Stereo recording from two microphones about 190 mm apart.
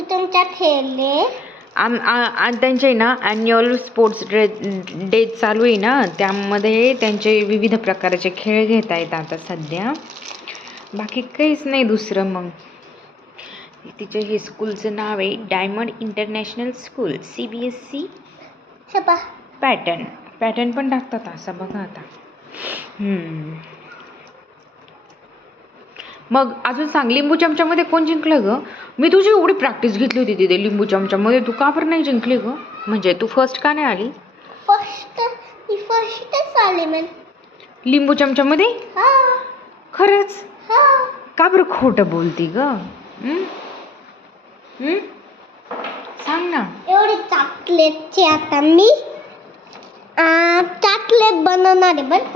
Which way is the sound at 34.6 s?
15° right (ahead or behind).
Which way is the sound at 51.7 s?
Centre (ahead or behind).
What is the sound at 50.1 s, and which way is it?
Child singing, centre (ahead or behind).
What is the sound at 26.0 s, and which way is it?
A woman's voice, centre (ahead or behind).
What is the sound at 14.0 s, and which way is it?
A woman's voice, 10° right (ahead or behind).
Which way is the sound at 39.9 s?
10° left (ahead or behind).